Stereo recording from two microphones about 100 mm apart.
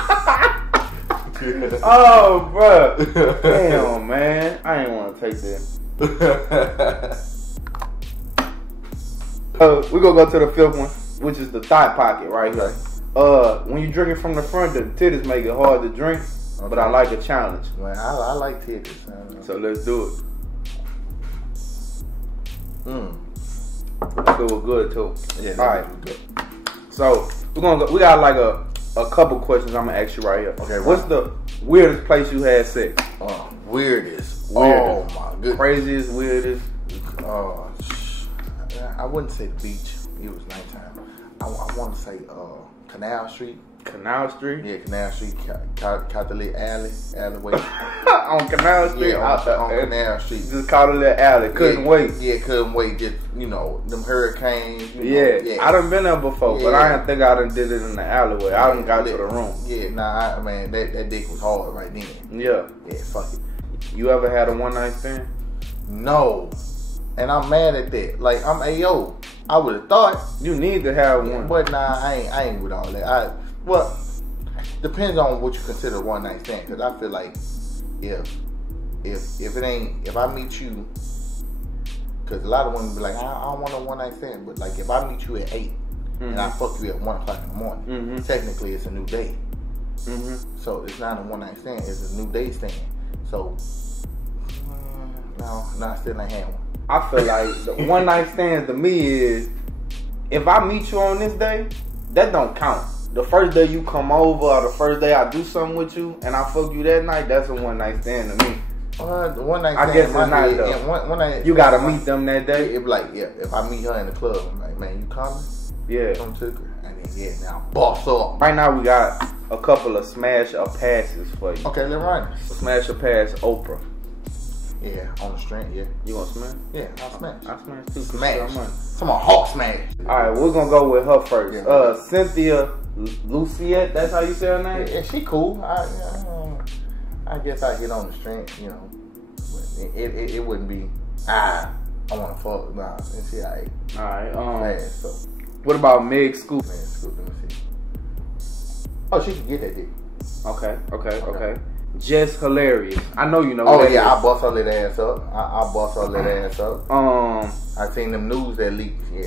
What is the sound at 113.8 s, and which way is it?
Speech, 30° left (ahead or behind).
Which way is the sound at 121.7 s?
30° left (ahead or behind).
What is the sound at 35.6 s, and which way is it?
Speech, 25° right (ahead or behind).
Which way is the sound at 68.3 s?
30° left (ahead or behind).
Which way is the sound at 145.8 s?
25° right (ahead or behind).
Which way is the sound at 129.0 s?
30° left (ahead or behind).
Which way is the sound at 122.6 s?
25° right (ahead or behind).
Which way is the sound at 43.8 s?
25° right (ahead or behind).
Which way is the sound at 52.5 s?
30° left (ahead or behind).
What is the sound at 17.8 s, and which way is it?
Speech, 30° left (ahead or behind).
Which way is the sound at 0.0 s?
30° right (ahead or behind).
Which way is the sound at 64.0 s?
25° right (ahead or behind).